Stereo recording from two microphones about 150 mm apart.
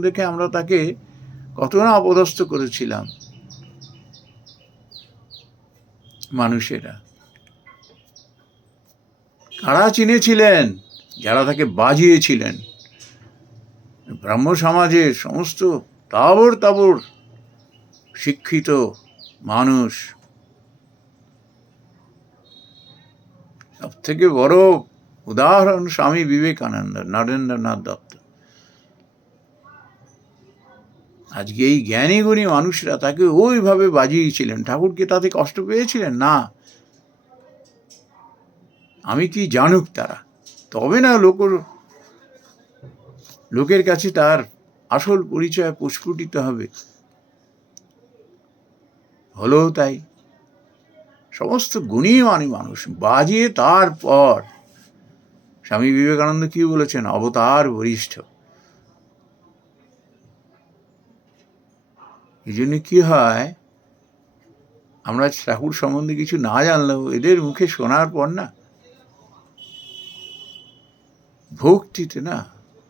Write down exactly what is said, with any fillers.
দেখে আমরা তাকে কত না অপদস্থ করেছিলাম মানুষেরা। কারা চিনেছিলেন? যারা তাকে বাজিয়েছিলেন। ব্রাহ্ম সমাজের সমস্ত তাবর তাবর শিক্ষিত মানুষ, সব থেকে বড় উদাহরণ স্বামী বিবেকানন্দ, নরেন্দ্রনাথ দত্ত। আজকে এই জ্ঞানী গুণী মানুষরা তাকে ওইভাবে বাজিয়েছিলেন। ঠাকুরকে তাতে কষ্ট পেয়েছিলেন না? আমি কি জানুক তারা, তবে না লোকের লোকের কাছে তার আসল পরিচয় প্রস্ফুটিত হবে। হলো তাই। সমস্ত গুণী মানি মানুষ বাজিয়ে তারপর স্বামী বিবেকানন্দ কি বলেছেন? অবতার বরিষ্ঠ। এই জন্য কি হয়, আমরা ঠাকুর সম্বন্ধে কিছু না জানলেও এদের মুখে শোনার পর না ভক্তিতে না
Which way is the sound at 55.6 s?
20° left (ahead or behind).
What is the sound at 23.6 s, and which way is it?
Speech, 20° left (ahead or behind).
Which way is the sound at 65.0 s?
20° left (ahead or behind).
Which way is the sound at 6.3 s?
20° left (ahead or behind).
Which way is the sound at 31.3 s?
20° left (ahead or behind).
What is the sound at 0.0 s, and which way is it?
Speech, 20° left (ahead or behind).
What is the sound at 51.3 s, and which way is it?
A man's voice, 25° left (ahead or behind).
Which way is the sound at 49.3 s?
20° left (ahead or behind).